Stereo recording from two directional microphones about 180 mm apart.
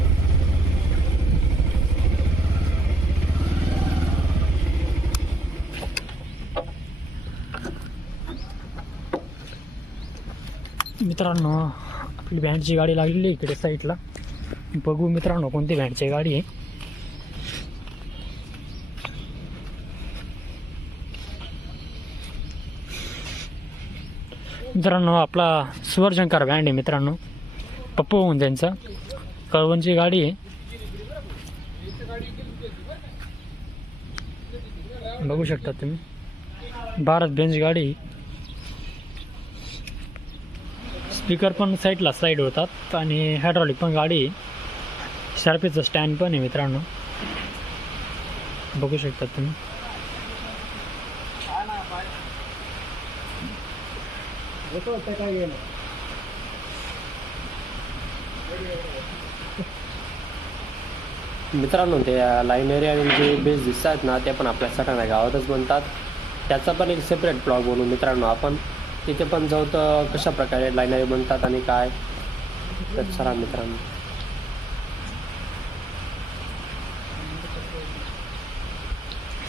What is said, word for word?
मित्रांनो आपली व्हॅनची गाडी लागलेली आहे इकडे साईडला. बघू मित्रांनो कोणती व्हॅनची गाडी आहे. मित्रांनो आपला सुवरशंकर बँड आहे मित्रांनो, पप्पू होऊन त्यांचा कळवणची गाडी आहे. बघू शकता तुम्ही भारत बेंच गाडी. स्पीकर पण साईडला स्लाईड होतात आणि हायड्रॉलिक पण गाडी आहे. शार्पीचं स्टँड पण आहे मित्रांनो, बघू शकता तुम्ही. मित्रांनो त्या लाईनरी आणि जे बेस दिसतात ना ते पण आपल्या सटाणा गावातच बनतात. त्याचा पण एक सेपरेट ब्लॉग बनवू मित्रांनो आपण, तिथे पण जाऊ तर कशा प्रकारे लाईनरी बनतात आणि काय तर चला मित्रांनो.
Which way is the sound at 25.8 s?
20° left (ahead or behind).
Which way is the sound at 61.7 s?
5° right (ahead or behind).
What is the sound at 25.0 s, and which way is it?
Speech, 10° left (ahead or behind).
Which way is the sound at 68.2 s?
Centre (ahead or behind).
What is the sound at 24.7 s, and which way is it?
Speech, 25° left (ahead or behind).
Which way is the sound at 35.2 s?
5° left (ahead or behind).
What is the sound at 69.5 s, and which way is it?
Speech, 5° right (ahead or behind).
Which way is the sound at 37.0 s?
20° left (ahead or behind).